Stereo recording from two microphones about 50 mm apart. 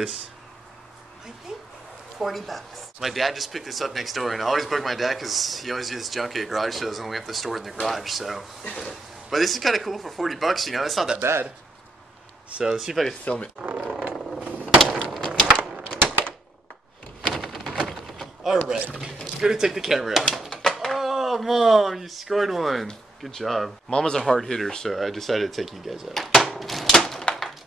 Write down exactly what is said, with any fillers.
This. I think forty bucks. My dad just picked this up next door, and I always bug my dad because he always gets junky at garage sales and we have to store it in the garage. So, but this is kind of cool for forty bucks. You know, it's not that bad. So let's see if I can film it. All right, I'm gonna take the camera out. Oh, Mom, you scored one. Good job. Mama's a hard hitter, so I decided to take you guys out.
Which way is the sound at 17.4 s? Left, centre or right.
Centre.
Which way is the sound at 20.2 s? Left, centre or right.
Centre.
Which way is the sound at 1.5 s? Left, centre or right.
Centre.